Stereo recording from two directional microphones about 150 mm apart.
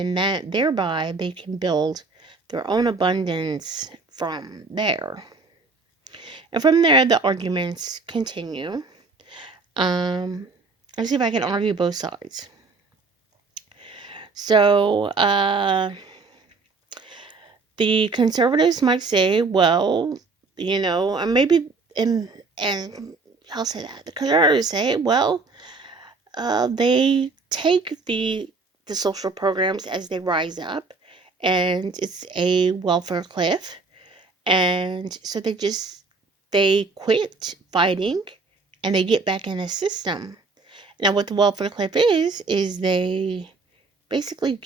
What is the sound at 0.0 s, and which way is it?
Speech, 30° right (ahead or behind).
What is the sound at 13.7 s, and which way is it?
Speech, 35° right (ahead or behind).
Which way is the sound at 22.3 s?
30° right (ahead or behind).